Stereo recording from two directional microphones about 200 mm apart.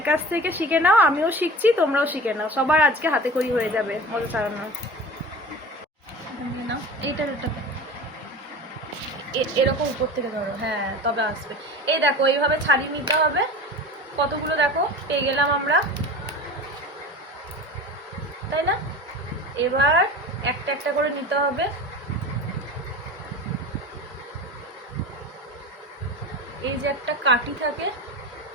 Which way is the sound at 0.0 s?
10° right (ahead or behind).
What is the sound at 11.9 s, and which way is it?
A woman's voice, 65° right (ahead or behind).